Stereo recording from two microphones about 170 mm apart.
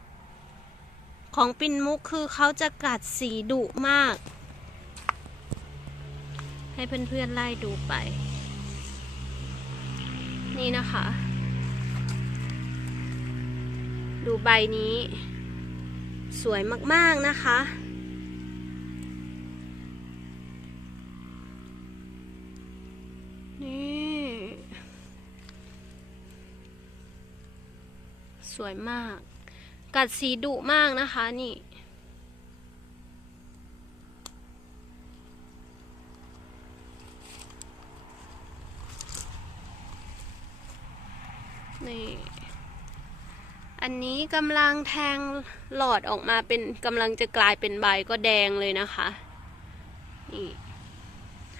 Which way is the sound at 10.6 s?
5° right (ahead or behind).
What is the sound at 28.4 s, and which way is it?
A woman's voice, 10° right (ahead or behind).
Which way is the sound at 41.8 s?
5° right (ahead or behind).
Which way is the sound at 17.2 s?
15° right (ahead or behind).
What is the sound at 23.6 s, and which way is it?
Music, 5° right (ahead or behind).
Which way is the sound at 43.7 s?
10° right (ahead or behind).